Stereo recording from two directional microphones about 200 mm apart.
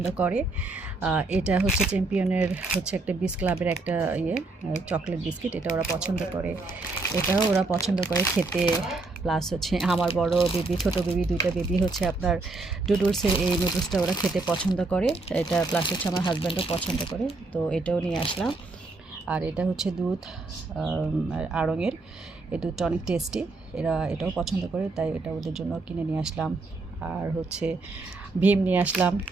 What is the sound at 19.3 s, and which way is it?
A woman's voice, 5° right (ahead or behind).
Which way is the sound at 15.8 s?
20° left (ahead or behind).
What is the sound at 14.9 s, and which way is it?
Speech, 5° left (ahead or behind).